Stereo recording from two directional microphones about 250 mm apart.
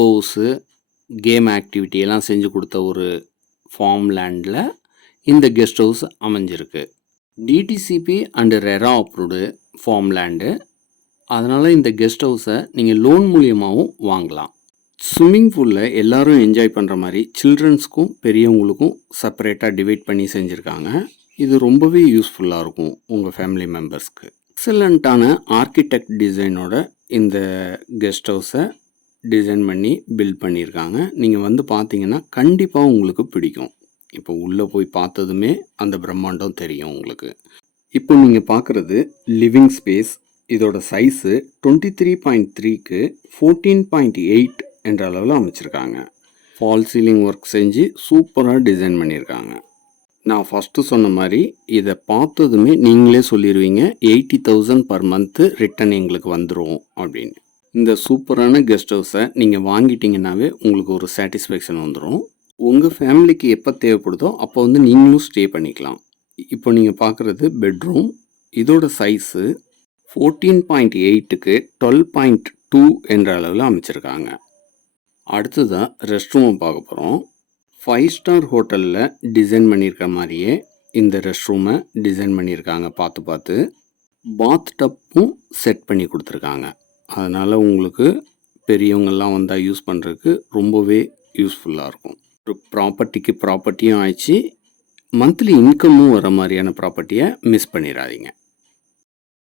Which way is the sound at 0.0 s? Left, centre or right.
Left.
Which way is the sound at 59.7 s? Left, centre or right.
Left.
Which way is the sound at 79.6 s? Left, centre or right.
Left.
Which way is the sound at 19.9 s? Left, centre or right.
Left.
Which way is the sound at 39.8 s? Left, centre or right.
Left.